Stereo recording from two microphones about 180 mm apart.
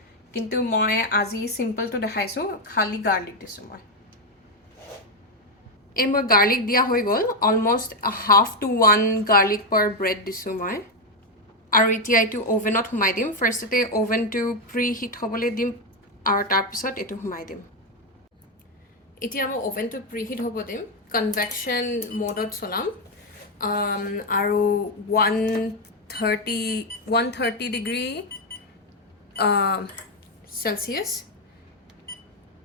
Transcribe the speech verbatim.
কিন্তু মই আজি সিম্পলটো দেখাইছো খালি গাৰ্লিক দিছো মই এই মই গাৰ্লিক দিয়া হৈ গ'ল almost have to one garlic per bread দিছো মই আৰু এতিয়া এইটো ওভেনত সোমাই দিম ফাৰ্ষ্টতে ওভেনটো প্ৰি হিট হ'বলৈ দিম আৰু তাৰপিছত এইটো সোমাই দিম এতিয়া মই ওভেনটো প্ৰি হিট হ'ব দিম কনভেকশ্যন মোডত চলাম আৰু one thirty ডিগ্ৰী Celsius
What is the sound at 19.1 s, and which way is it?
A woman's voice, 50° left (ahead or behind).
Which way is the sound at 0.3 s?
60° left (ahead or behind).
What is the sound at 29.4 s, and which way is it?
Speech, 65° left (ahead or behind).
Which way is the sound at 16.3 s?
50° left (ahead or behind).